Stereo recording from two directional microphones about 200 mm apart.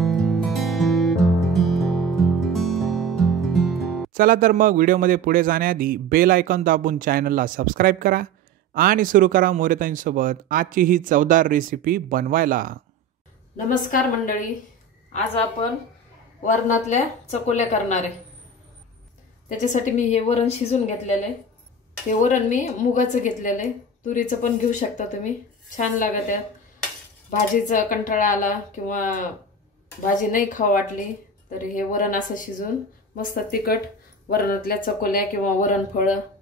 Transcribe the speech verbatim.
चला तर मग व्हिडिओमध्ये पुढे जाण्याआधी बेल आयकॉन दाबून चॅनलला सबस्क्राइब करा आणि सुरू करा मोरेताईंसोबत आजची ही चवदार रेसिपी बनवायला। नमस्कार मंडळी, आज आपण वरणातल्या चकोल्या करणार आहे। त्याच्यासाठी मी हे वरण शिजून घेतलेले, हे वरण मी मुगाचं घेतलेले, तुरीचं पण घेऊ शकता तुम्ही, छान लागत आहे। भाजीचा कंटाळा आला किंवा भाजी नाही खाऊ वाटली तर हे वरण असं शिजून मस्त तिखट वरणातल्या चकोल्या किंवा वरण फळं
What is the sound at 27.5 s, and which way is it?
Speech, 40° left (ahead or behind).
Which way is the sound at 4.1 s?
45° right (ahead or behind).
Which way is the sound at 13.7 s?
40° left (ahead or behind).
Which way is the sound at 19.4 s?
40° left (ahead or behind).